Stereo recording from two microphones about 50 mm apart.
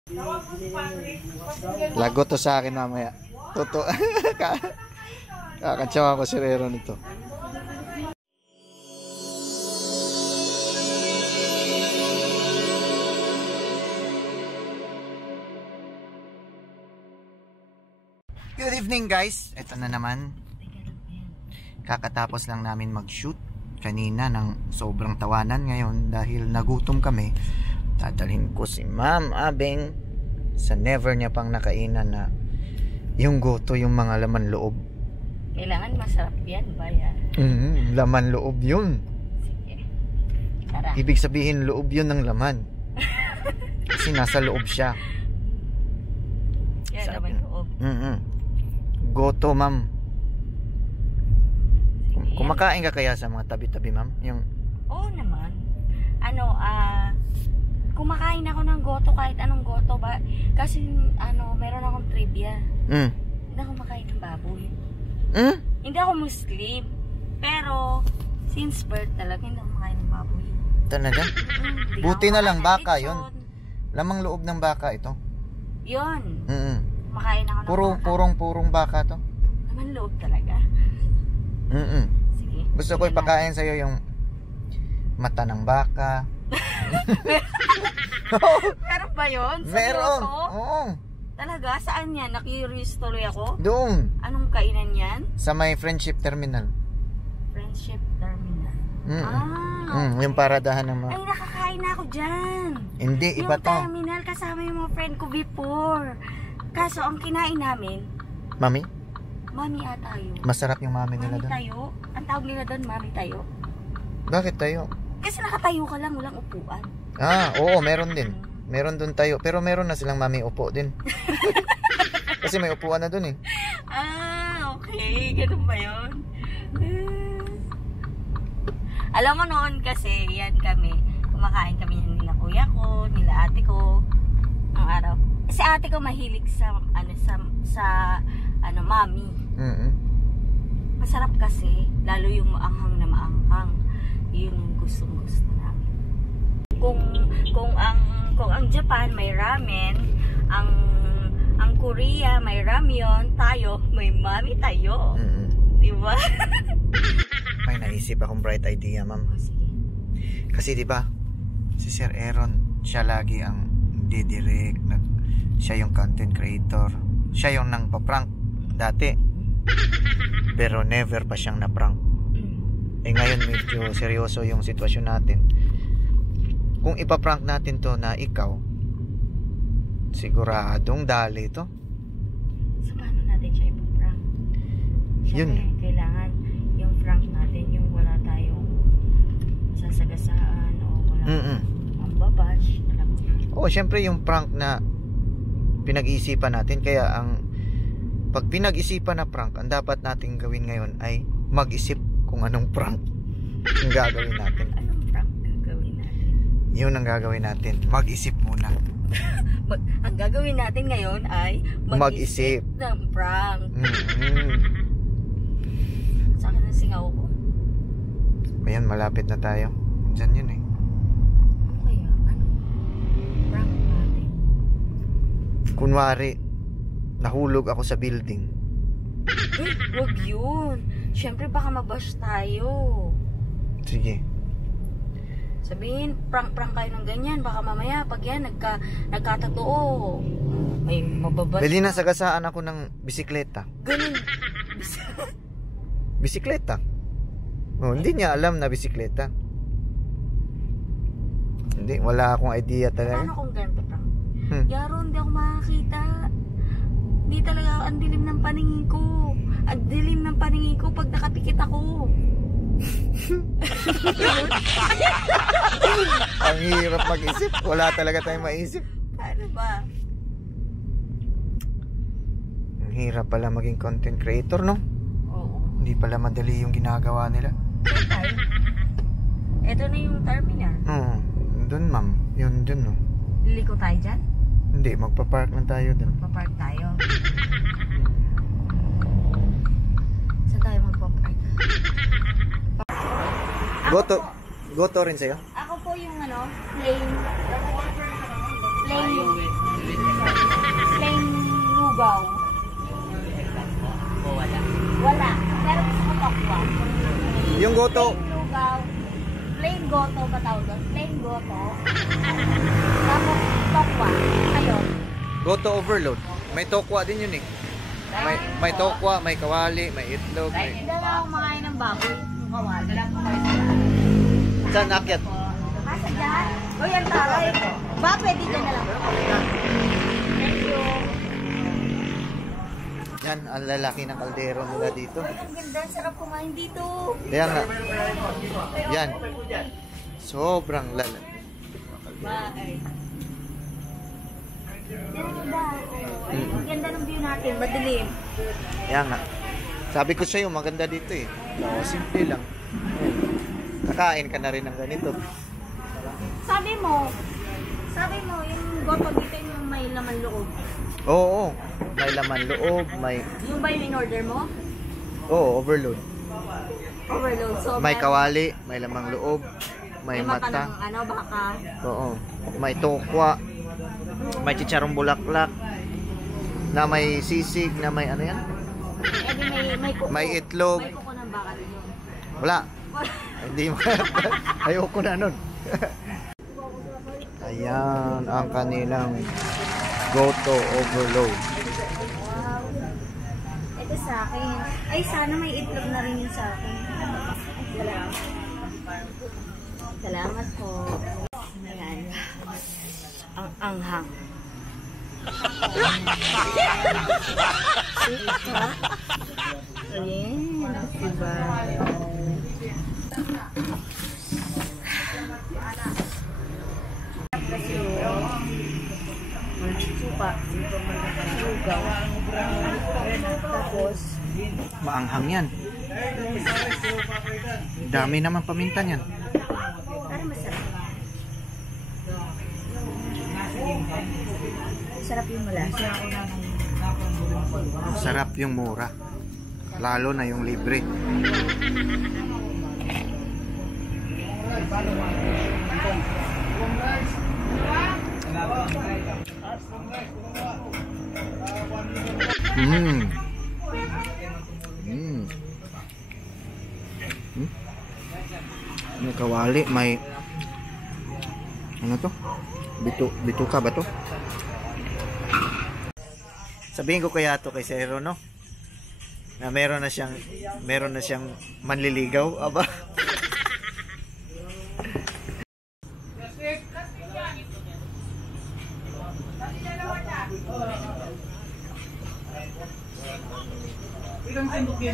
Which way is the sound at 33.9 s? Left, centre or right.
Right.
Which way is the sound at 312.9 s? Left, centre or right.
Centre.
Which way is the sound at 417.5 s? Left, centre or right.
Centre.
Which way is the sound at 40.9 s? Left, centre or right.
Centre.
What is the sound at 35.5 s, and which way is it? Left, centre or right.
Speech, right.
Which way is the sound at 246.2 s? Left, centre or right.
Centre.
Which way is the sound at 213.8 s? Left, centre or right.
Centre.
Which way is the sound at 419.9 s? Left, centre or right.
Centre.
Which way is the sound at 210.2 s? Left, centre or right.
Centre.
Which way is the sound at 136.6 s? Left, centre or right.
Centre.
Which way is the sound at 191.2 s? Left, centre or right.
Right.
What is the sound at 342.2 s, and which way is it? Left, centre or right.
Speech, centre.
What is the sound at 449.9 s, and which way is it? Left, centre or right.
Vehicle, right.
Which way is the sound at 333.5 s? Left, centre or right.
Right.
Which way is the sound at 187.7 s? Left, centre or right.
Centre.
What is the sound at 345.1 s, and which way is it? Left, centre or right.
Speech, centre.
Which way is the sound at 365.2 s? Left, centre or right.
Centre.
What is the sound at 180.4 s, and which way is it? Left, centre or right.
Speech, right.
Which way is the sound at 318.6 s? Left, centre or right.
Right.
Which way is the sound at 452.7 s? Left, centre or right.
Centre.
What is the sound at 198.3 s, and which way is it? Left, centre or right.
Speech, right.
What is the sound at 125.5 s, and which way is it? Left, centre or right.
Speech, centre.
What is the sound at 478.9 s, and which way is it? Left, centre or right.
Vehicle, centre.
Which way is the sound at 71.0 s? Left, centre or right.
Centre.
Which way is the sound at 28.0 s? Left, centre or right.
Right.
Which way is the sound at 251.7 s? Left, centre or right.
Centre.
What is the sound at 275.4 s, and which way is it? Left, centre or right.
Vehicle, right.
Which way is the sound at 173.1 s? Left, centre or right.
Centre.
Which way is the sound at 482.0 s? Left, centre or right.
Centre.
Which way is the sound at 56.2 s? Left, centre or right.
Right.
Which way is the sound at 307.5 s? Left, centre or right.
Right.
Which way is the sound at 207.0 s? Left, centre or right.
Right.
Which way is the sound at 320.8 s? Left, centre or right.
Right.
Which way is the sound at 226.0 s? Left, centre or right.
Centre.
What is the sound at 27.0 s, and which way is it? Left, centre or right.
A man's voice, centre.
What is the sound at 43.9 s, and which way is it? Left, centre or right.
Speech, centre.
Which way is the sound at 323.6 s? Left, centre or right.
Centre.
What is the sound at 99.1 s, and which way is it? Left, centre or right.
Speech, centre.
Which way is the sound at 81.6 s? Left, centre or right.
Centre.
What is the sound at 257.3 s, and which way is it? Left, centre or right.
Speech, right.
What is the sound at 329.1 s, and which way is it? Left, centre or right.
Vehicle, centre.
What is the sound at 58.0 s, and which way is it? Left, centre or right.
Speech, right.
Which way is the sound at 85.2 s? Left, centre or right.
Centre.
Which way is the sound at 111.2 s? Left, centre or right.
Centre.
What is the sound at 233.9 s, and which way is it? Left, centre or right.
Speech, centre.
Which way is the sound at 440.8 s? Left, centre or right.
Centre.